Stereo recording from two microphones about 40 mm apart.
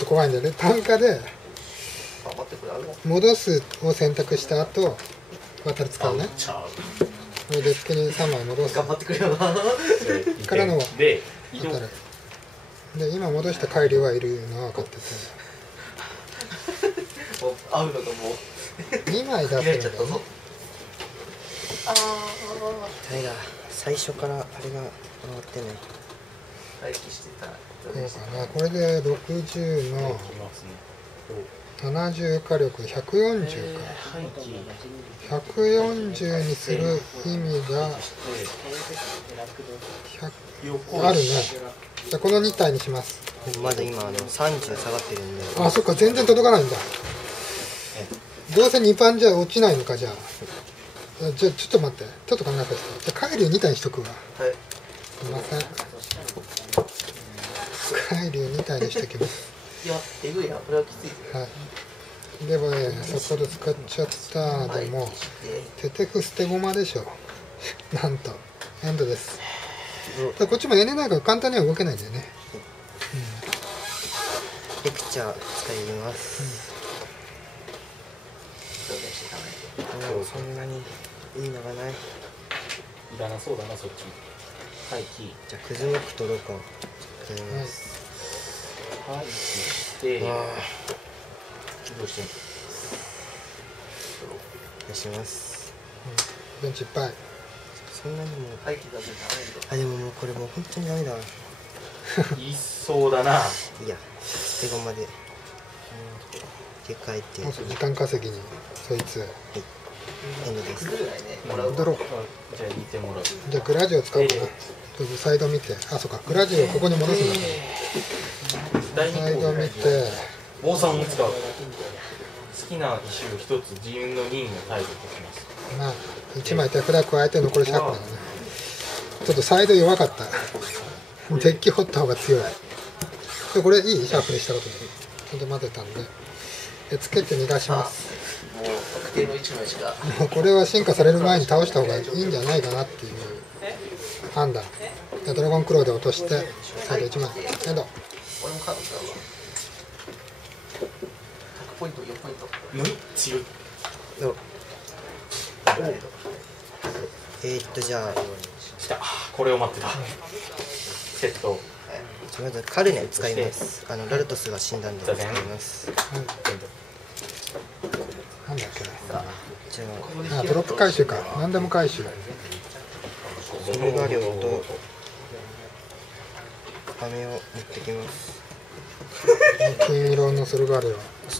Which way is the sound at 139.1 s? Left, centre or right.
Centre.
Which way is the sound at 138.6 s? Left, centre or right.
Centre.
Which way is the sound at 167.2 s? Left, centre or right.
Centre.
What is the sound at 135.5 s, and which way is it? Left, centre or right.
Speech, centre.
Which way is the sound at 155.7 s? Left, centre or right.
Right.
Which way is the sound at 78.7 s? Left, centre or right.
Centre.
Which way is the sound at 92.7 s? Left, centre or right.
Right.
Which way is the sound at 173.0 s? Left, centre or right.
Centre.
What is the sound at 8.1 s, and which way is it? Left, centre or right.
Speech, centre.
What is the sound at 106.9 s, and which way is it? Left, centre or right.
Speech, centre.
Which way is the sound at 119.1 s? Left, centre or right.
Centre.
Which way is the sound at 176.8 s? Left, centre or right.
Centre.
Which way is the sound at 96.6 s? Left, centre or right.
Centre.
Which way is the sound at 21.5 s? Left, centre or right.
Centre.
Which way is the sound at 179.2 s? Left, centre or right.
Right.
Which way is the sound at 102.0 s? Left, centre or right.
Centre.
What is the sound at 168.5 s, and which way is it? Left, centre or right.
Speech, centre.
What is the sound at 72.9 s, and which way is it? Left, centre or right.
Printer, centre.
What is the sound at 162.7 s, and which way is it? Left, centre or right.
Speech, centre.